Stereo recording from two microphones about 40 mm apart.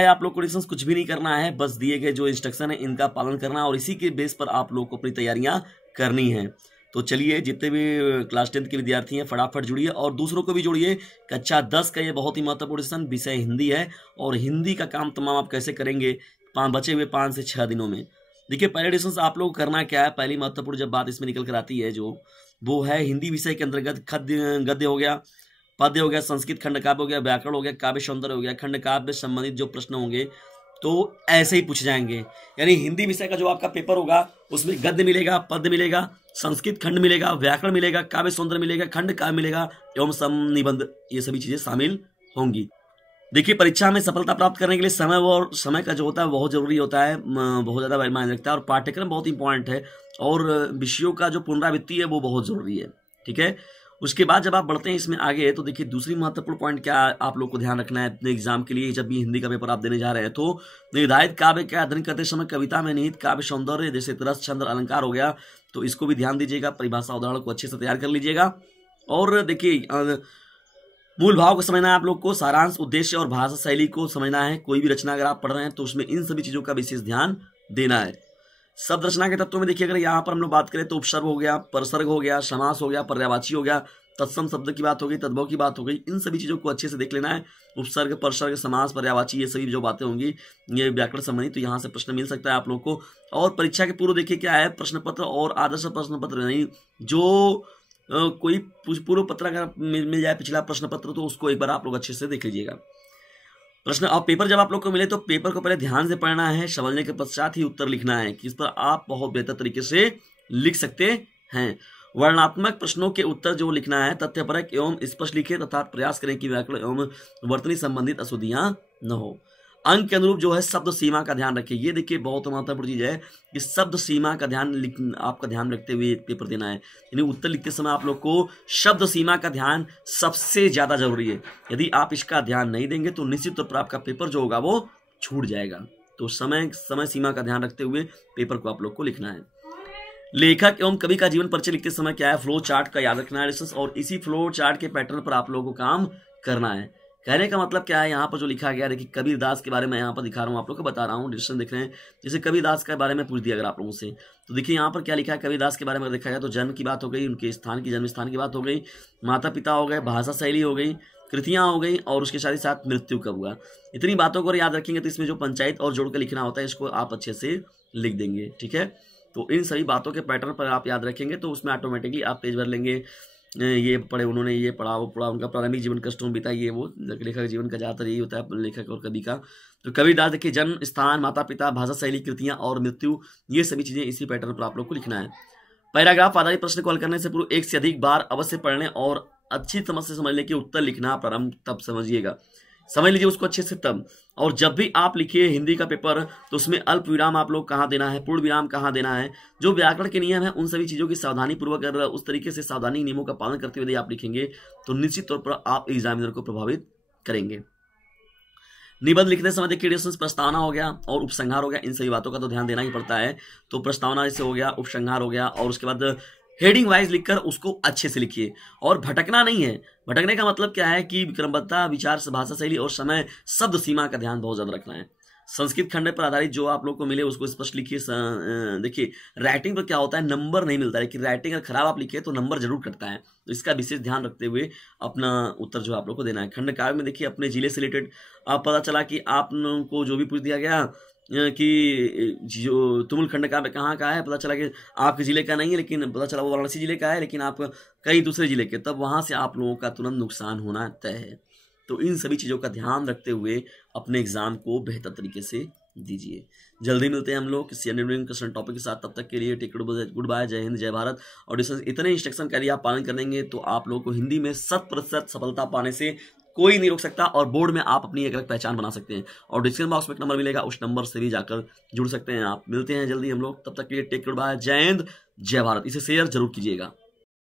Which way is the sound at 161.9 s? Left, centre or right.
Centre.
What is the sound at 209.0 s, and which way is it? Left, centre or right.
Speech, centre.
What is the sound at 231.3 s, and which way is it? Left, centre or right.
Speech, centre.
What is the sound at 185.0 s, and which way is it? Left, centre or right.
Speech, centre.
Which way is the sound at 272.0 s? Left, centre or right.
Left.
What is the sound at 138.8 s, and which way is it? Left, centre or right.
Speech, centre.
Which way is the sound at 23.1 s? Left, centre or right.
Centre.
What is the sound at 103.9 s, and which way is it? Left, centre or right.
Speech, centre.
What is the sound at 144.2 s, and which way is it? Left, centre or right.
Speech, left.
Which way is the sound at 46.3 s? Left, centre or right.
Centre.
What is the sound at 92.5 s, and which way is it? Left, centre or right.
Speech, centre.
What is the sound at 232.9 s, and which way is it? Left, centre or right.
Speech, left.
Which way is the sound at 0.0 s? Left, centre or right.
Centre.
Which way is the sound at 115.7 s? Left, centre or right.
Centre.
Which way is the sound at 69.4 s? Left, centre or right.
Centre.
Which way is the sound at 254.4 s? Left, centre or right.
Centre.